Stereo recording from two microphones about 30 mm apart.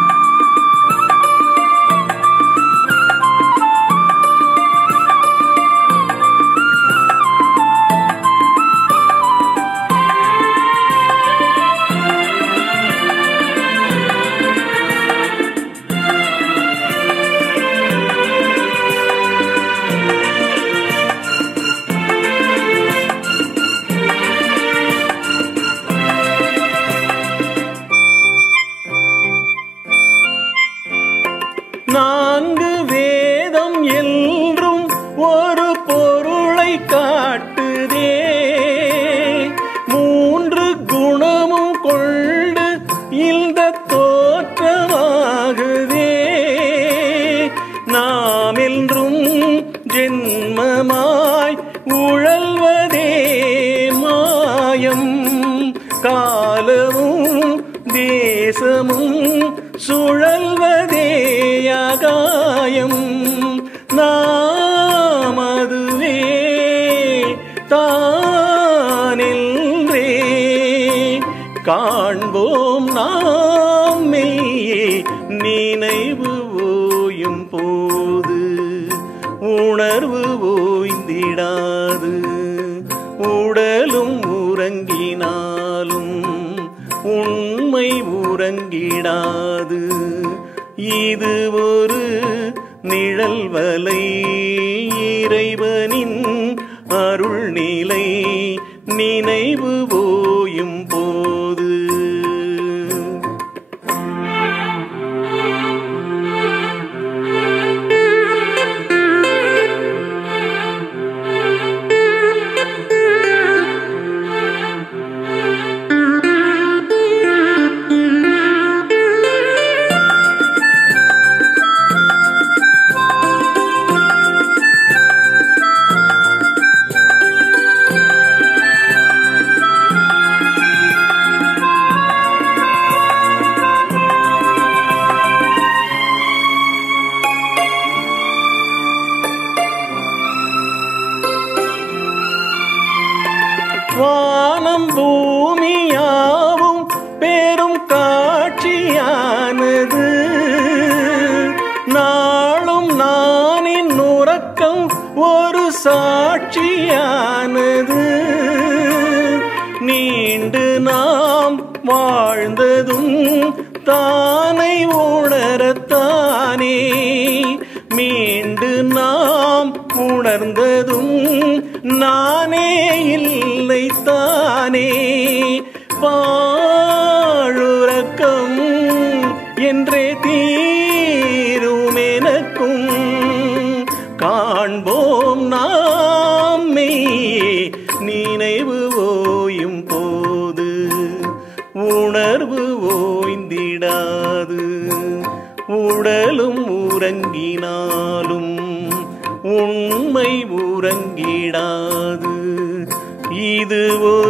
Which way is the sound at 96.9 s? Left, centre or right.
Centre.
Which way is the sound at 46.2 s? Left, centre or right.
Centre.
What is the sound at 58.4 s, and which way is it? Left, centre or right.
Music, centre.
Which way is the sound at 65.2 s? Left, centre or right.
Right.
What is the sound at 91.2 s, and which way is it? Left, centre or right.
Music, right.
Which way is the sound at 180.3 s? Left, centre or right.
Centre.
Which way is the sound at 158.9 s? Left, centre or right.
Centre.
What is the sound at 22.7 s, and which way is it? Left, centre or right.
Music, centre.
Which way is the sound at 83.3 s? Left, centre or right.
Centre.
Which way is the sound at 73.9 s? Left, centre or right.
Centre.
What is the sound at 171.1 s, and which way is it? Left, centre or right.
Music, centre.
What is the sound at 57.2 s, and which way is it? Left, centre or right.
Music, left.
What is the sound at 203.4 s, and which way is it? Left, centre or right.
Mantra, centre.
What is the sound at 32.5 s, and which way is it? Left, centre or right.
Music, centre.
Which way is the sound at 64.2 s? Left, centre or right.
Centre.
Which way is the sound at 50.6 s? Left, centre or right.
Centre.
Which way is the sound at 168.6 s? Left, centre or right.
Centre.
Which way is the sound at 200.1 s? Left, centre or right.
Centre.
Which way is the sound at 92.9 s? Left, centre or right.
Centre.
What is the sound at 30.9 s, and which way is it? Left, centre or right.
Music, centre.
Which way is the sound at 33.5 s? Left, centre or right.
Centre.